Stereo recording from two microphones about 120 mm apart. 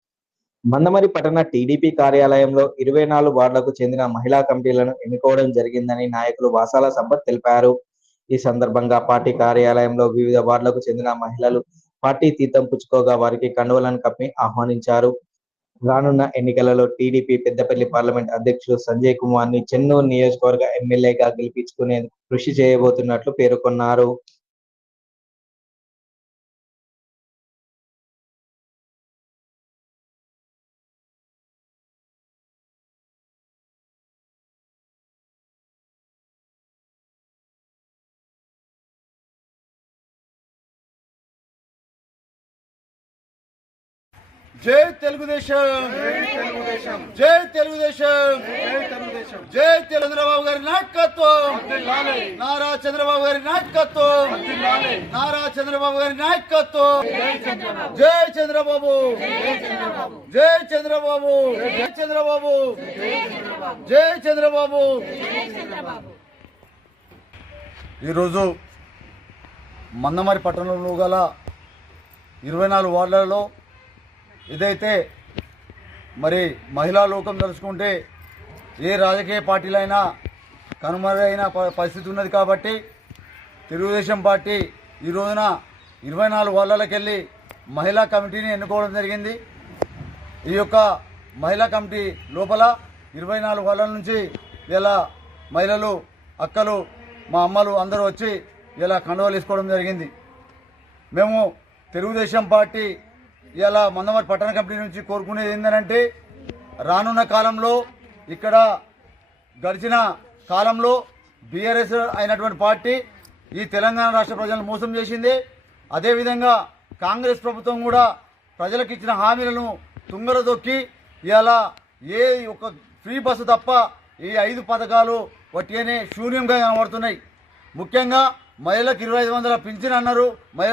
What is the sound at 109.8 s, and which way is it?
A man's voice, 20° right (ahead or behind).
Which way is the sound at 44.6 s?
10° right (ahead or behind).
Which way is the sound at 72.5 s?
15° right (ahead or behind).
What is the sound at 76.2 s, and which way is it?
A man's voice, 20° right (ahead or behind).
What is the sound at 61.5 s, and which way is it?
Speech, 5° right (ahead or behind).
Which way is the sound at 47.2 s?
5° right (ahead or behind).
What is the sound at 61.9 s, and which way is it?
Speech, 20° right (ahead or behind).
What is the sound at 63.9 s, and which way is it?
A man's voice, 10° right (ahead or behind).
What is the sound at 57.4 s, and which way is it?
A man's voice, 20° left (ahead or behind).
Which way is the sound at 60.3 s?
15° left (ahead or behind).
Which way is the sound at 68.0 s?
20° right (ahead or behind).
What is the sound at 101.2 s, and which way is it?
A man's voice, 20° right (ahead or behind).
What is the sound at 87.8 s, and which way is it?
A man's voice, 15° right (ahead or behind).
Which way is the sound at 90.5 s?
15° right (ahead or behind).